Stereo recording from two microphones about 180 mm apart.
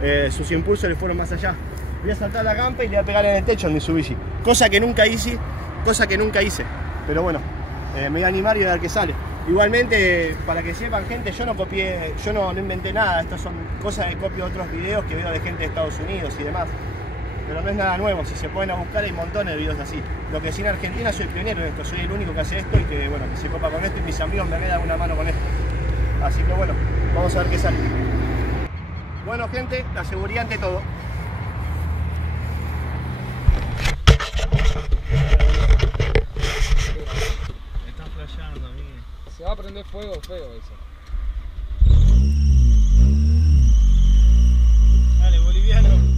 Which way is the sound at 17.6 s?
20° right (ahead or behind).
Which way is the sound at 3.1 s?
25° right (ahead or behind).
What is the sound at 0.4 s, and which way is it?
Speech, 65° right (ahead or behind).